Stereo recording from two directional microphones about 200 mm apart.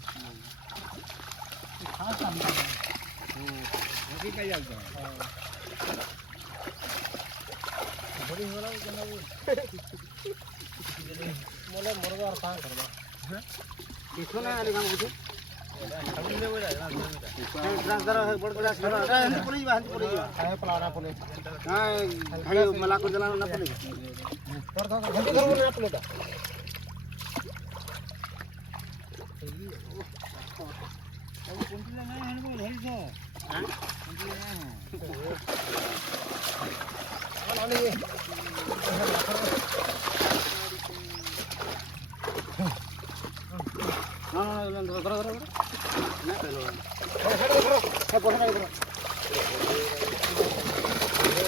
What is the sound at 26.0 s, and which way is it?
Water, 45° right (ahead or behind).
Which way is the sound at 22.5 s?
5° right (ahead or behind).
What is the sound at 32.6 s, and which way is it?
Speech, 45° right (ahead or behind).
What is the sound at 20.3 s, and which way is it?
Speech, 45° right (ahead or behind).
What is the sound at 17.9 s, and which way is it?
Speech, 5° left (ahead or behind).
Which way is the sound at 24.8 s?
30° right (ahead or behind).